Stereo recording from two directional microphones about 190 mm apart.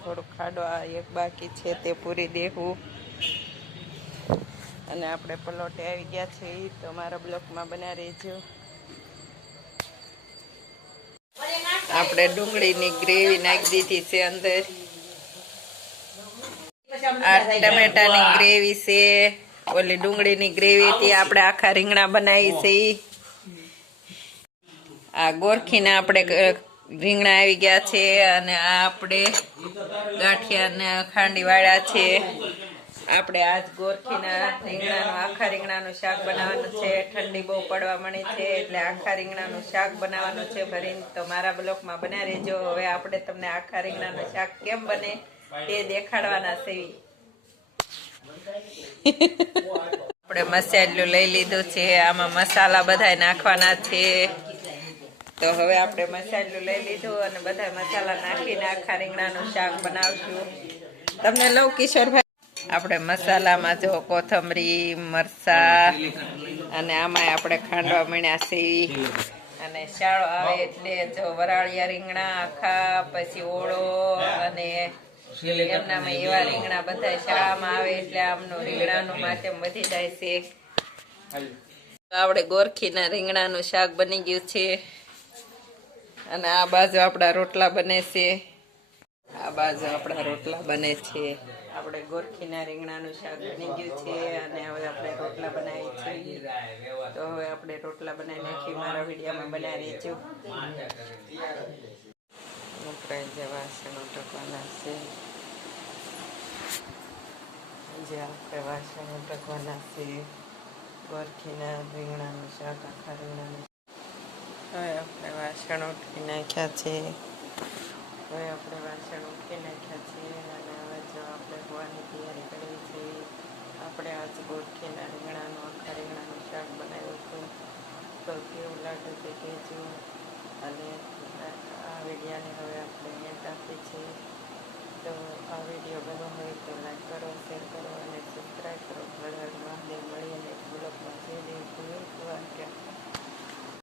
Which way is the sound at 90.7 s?
50° right (ahead or behind).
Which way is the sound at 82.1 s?
Centre (ahead or behind).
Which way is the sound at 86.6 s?
15° right (ahead or behind).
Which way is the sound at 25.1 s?
Centre (ahead or behind).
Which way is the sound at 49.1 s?
30° left (ahead or behind).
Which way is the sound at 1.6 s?
20° right (ahead or behind).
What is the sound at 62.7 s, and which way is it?
Speech, 5° right (ahead or behind).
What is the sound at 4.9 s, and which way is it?
Speech, 25° right (ahead or behind).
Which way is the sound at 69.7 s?
Centre (ahead or behind).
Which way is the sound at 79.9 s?
Centre (ahead or behind).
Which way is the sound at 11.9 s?
Centre (ahead or behind).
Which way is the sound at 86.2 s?
5° left (ahead or behind).